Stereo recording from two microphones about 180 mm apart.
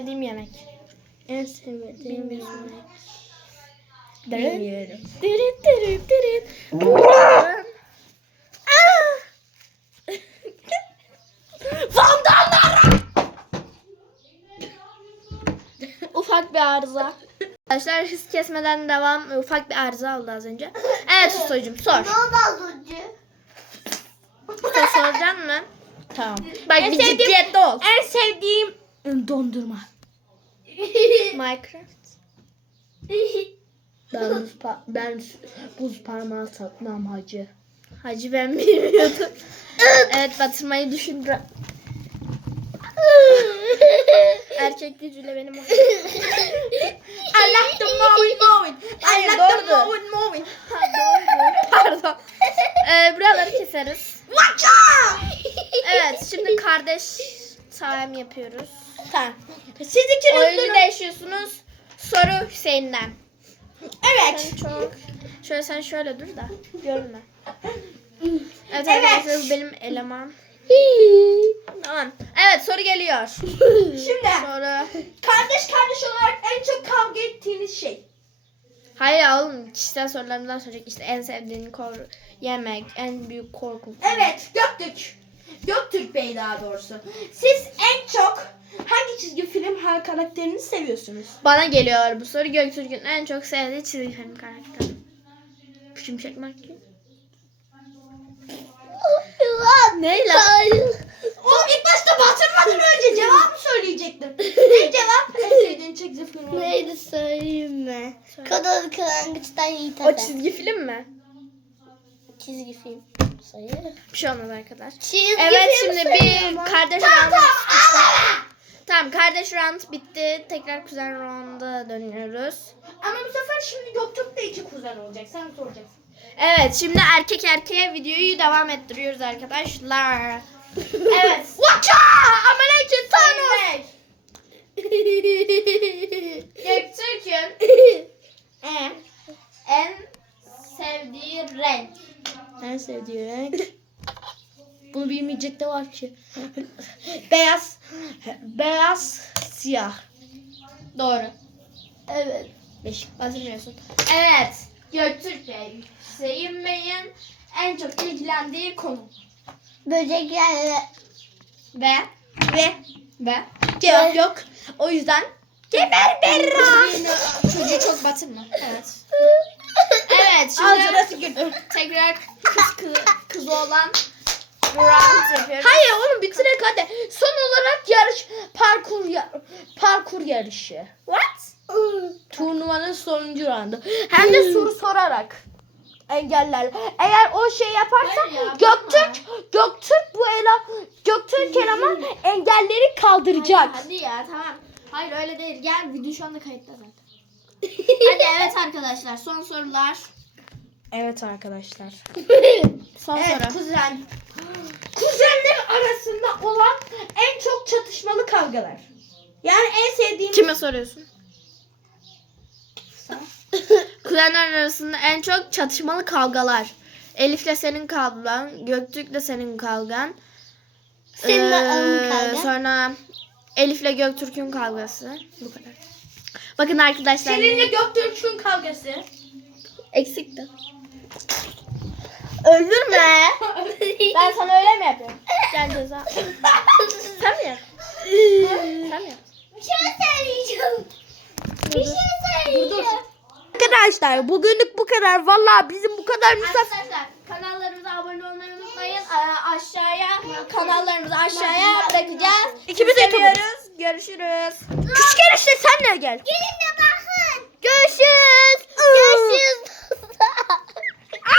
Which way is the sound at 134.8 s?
40° right (ahead or behind).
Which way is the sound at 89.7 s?
55° left (ahead or behind).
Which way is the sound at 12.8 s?
30° right (ahead or behind).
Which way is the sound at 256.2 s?
35° right (ahead or behind).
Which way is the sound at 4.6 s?
10° left (ahead or behind).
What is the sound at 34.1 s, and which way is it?
Speech, centre (ahead or behind).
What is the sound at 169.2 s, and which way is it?
Wail, 30° right (ahead or behind).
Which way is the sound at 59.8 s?
25° left (ahead or behind).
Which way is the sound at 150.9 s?
40° left (ahead or behind).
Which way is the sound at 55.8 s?
Centre (ahead or behind).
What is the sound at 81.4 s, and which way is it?
A woman's voice, 25° right (ahead or behind).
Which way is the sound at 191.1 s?
10° right (ahead or behind).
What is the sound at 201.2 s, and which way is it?
Speech, 65° left (ahead or behind).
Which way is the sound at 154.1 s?
50° left (ahead or behind).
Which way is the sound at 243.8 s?
15° left (ahead or behind).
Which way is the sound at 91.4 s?
5° right (ahead or behind).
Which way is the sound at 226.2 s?
10° left (ahead or behind).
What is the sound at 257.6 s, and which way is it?
Child singing, 15° left (ahead or behind).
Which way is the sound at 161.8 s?
50° left (ahead or behind).